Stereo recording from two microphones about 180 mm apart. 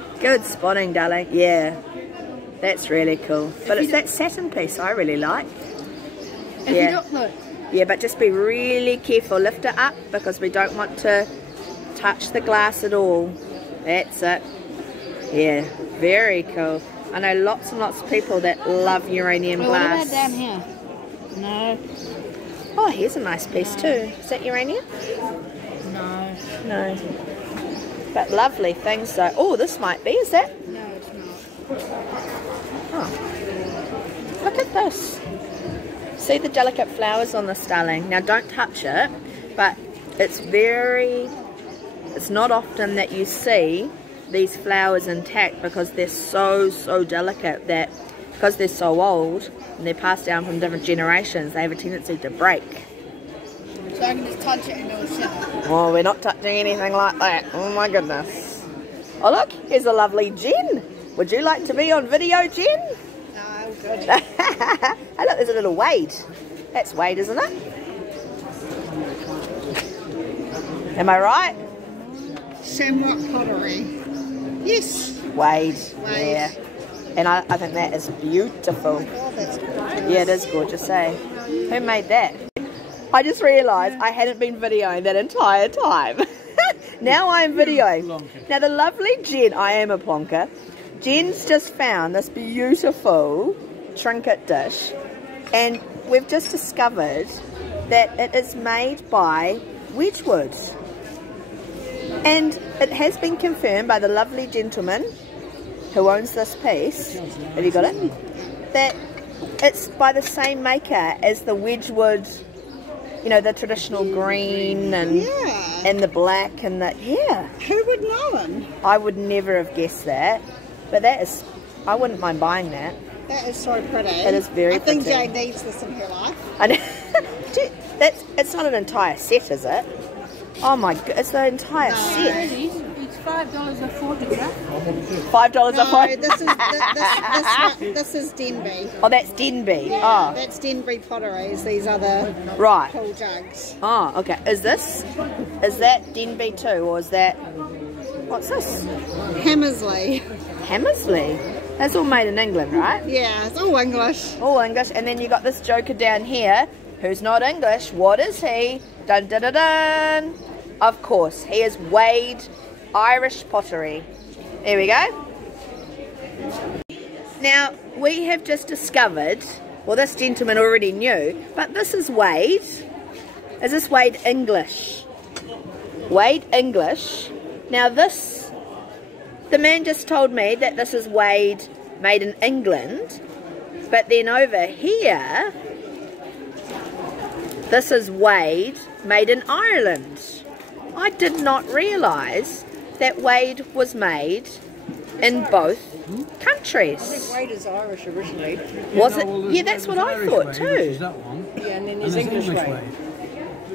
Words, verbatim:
Good spotting, darling. Yeah, that's really cool. But it's that satin piece I really like. If yeah. you don't look. Yeah, but just be really careful. Lift it up because we don't want to touch the glass at all. That's it. Yeah, very cool. I know lots and lots of people that love uranium well, glass. What about down here? No. Oh, here's a nice piece no. too. Is that uranium? No. No. But lovely things though. Oh, this might be, is that? No, it's not. Oh. Look at this. See the delicate flowers on this, darling. Now don't touch it, but it's very, it's not often that you see these flowers intact because they're so, so delicate that because they're so old and they're passed down from different generations, they have a tendency to break. So I can just touch it and it'll shimmer. Oh, we're not touching anything like that. Oh my goodness. Oh look, here's a lovely Jen. Would you like to be on video, Jen? No, I'm good. Hey look, there's a little Wade. That's Wade, isn't it? Am I right? Shamrock pottery. Yes. Wade. Wade. Yeah. And I, I think that is beautiful. Oh, that's gorgeous. Yeah, it is gorgeous, eh? Who made that? I just realised I hadn't been videoing that entire time. Now I am videoing. Now the lovely Jen, I am a plonker. Jen's just found this beautiful trinket dish. And we've just discovered that it is made by Wedgwood. And it has been confirmed by the lovely gentleman who owns this piece, have you got it? That it's by the same maker as the Wedgwood, you know, the traditional green and yeah. and the black and the, yeah. Who would know him? I would never have guessed that, but that is, I wouldn't mind buying that. That is so pretty. It is very I pretty. I think Jane needs this in her life. I know. That's, it's not an entire set, is it? Oh my god, it's the entire no. set. It's five dollars a photograph. Five dollars no, a photograph? this is, this, this, this is Denby. Oh, that's Denby. Yeah, oh. That's Denby potteries, these other right. cool jugs. Oh, okay. Is this, is that Denby too, or is that, what's this? Hammersley. Hammersley? That's all made in England, right? Yeah, it's all English. All English, and then you got this joker down here, who's not English. What is he? Dun dun dun dun. Of course, he is Wade Irish Pottery. There we go. Now, we have just discovered, well, this gentleman already knew, but this is Wade. Is this Wade English? Wade English. Now this, the man just told me that this is Wade made in England, but then over here, this is Wade made in Ireland. I did not realise that Wade was made in both countries. I think Wade is Irish originally. Was it? Yeah, that's what I thought too. Yeah, and then there's English Wade.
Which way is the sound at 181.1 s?
5° left (ahead or behind).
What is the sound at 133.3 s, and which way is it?
Speech, 20° right (ahead or behind).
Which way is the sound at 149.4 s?
30° right (ahead or behind).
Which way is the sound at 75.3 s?
10° left (ahead or behind).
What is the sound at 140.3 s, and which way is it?
A woman's voice, 35° right (ahead or behind).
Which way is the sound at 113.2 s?
10° left (ahead or behind).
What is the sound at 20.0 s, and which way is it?
Speech, 45° left (ahead or behind).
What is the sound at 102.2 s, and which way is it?
A woman's voice, 10° left (ahead or behind).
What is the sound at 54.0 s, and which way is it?
A woman's voice, 45° left (ahead or behind).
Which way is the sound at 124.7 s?
35° right (ahead or behind).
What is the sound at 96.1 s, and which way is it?
A woman's voice, 15° left (ahead or behind).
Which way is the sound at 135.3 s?
10° left (ahead or behind).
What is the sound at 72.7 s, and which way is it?
Speech, 45° right (ahead or behind).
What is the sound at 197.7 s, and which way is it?
Speech, 55° right (ahead or behind).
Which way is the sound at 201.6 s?
35° right (ahead or behind).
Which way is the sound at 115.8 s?
10° left (ahead or behind).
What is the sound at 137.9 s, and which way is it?
A woman's voice, 35° right (ahead or behind).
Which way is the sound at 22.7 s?
Centre (ahead or behind).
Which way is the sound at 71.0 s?
5° left (ahead or behind).